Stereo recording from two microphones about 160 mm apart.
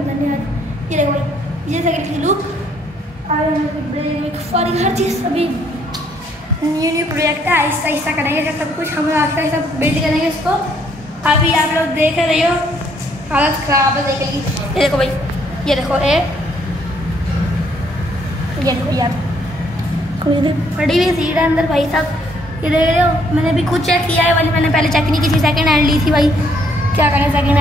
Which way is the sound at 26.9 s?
10° right (ahead or behind).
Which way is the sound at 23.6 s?
5° left (ahead or behind).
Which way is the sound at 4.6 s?
40° right (ahead or behind).